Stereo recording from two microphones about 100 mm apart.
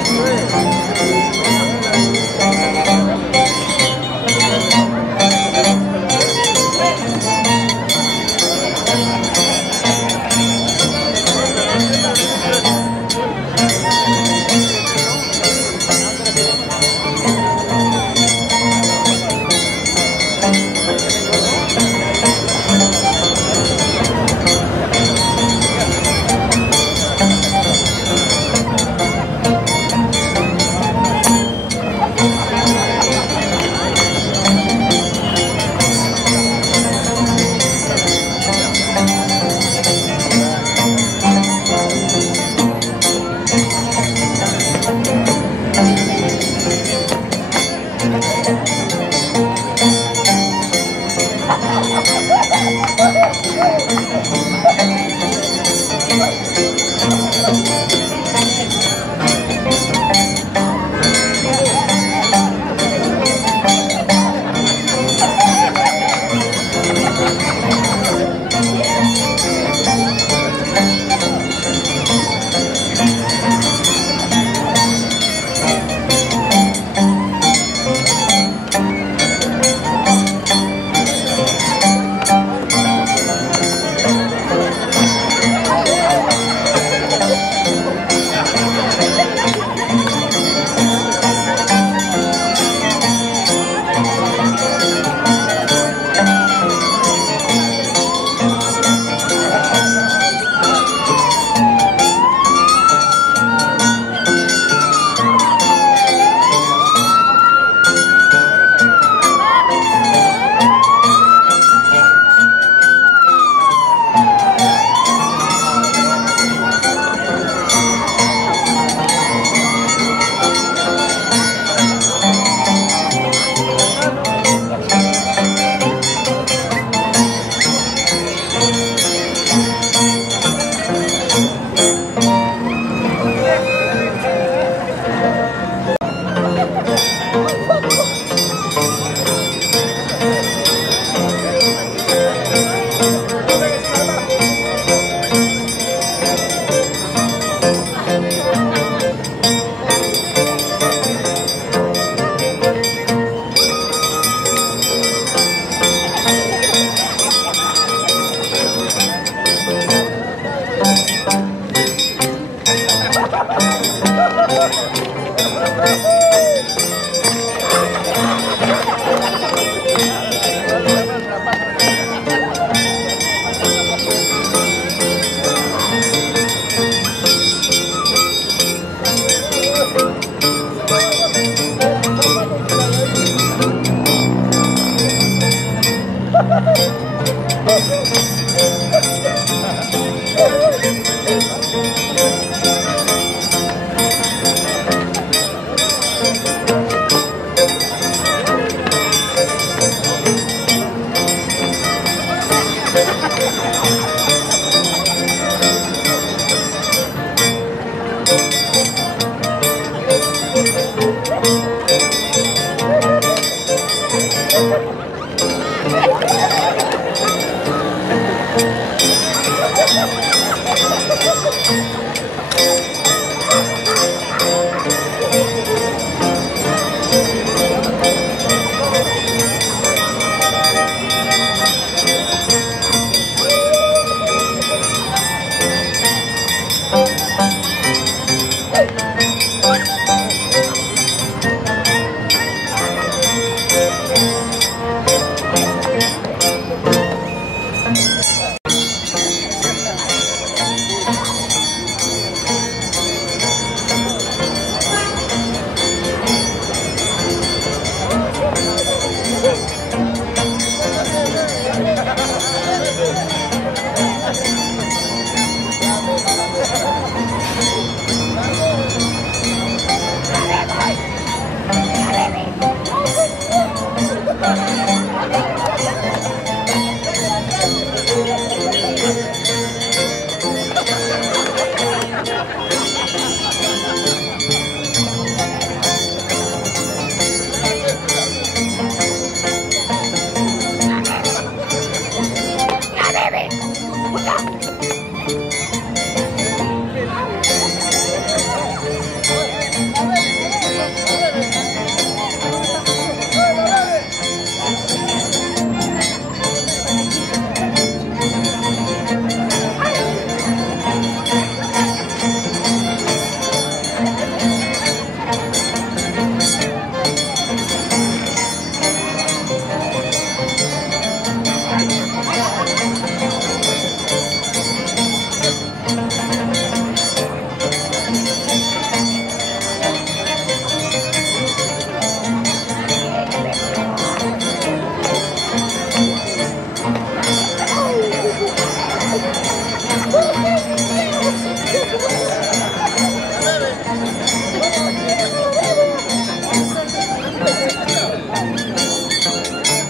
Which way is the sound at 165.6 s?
Centre (ahead or behind).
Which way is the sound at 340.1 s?
Centre (ahead or behind).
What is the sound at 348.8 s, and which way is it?
Music, centre (ahead or behind).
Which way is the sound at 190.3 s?
Centre (ahead or behind).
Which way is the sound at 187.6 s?
Centre (ahead or behind).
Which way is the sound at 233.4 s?
Centre (ahead or behind).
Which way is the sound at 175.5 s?
Centre (ahead or behind).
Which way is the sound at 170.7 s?
Centre (ahead or behind).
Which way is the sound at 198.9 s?
Centre (ahead or behind).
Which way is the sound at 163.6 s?
Centre (ahead or behind).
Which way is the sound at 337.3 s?
Centre (ahead or behind).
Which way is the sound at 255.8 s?
Centre (ahead or behind).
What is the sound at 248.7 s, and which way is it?
Bell, centre (ahead or behind).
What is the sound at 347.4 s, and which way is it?
Vehicle, centre (ahead or behind).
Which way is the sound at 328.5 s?
Centre (ahead or behind).